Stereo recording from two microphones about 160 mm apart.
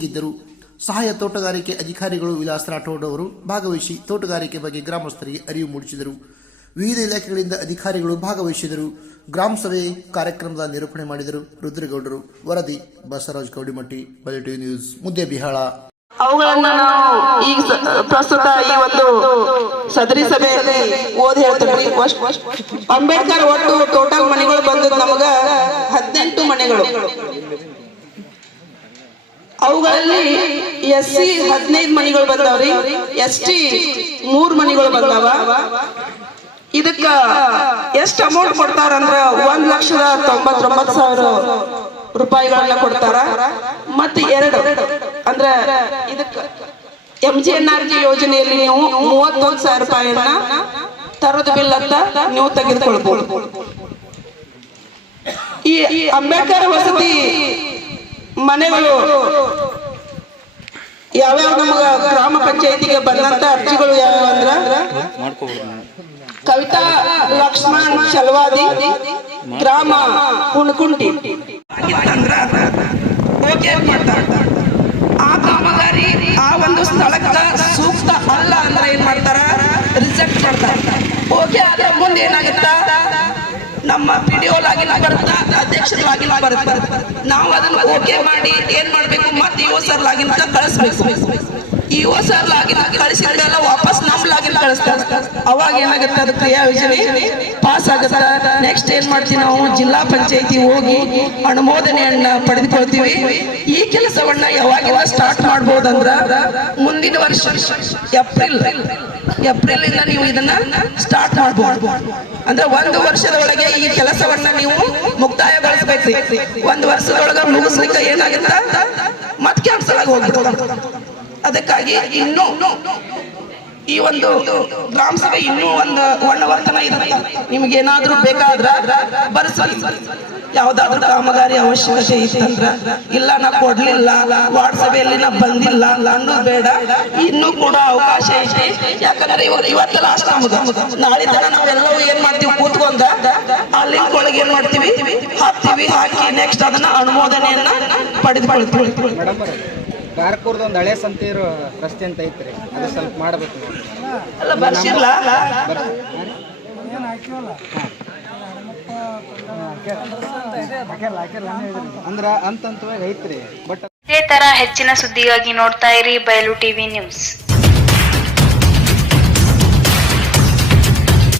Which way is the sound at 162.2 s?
50° right (ahead or behind).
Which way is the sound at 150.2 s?
75° right (ahead or behind).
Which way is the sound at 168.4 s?
Centre (ahead or behind).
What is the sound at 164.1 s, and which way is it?
A woman's voice, centre (ahead or behind).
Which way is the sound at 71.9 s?
70° left (ahead or behind).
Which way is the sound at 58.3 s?
35° right (ahead or behind).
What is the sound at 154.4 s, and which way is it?
Speech, 65° left (ahead or behind).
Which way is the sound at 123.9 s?
65° left (ahead or behind).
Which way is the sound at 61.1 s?
30° right (ahead or behind).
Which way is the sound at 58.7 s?
30° right (ahead or behind).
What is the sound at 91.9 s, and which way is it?
A man's voice, 65° left (ahead or behind).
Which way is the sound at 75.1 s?
65° left (ahead or behind).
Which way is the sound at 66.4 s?
40° right (ahead or behind).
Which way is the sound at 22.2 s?
25° right (ahead or behind).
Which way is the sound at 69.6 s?
35° right (ahead or behind).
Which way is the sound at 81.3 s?
60° left (ahead or behind).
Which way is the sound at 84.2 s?
65° left (ahead or behind).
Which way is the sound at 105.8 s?
60° left (ahead or behind).